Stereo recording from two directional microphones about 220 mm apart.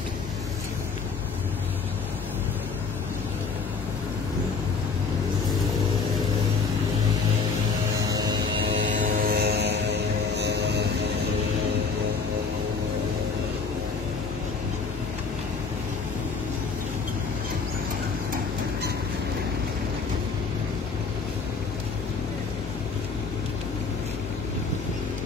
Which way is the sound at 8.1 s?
20° right (ahead or behind).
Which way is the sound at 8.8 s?
35° right (ahead or behind).